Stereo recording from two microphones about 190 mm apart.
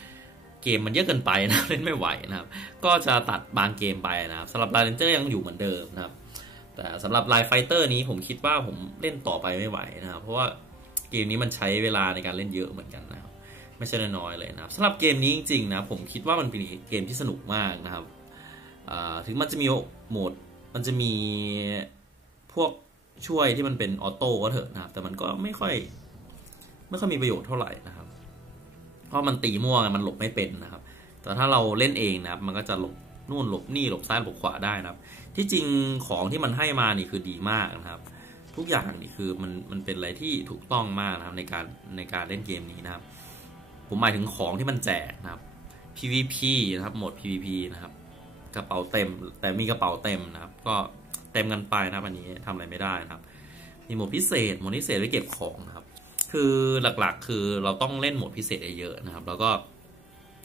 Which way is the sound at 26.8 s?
20° right (ahead or behind).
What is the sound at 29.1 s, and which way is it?
Speech, 10° right (ahead or behind).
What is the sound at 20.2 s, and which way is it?
Speech, 15° right (ahead or behind).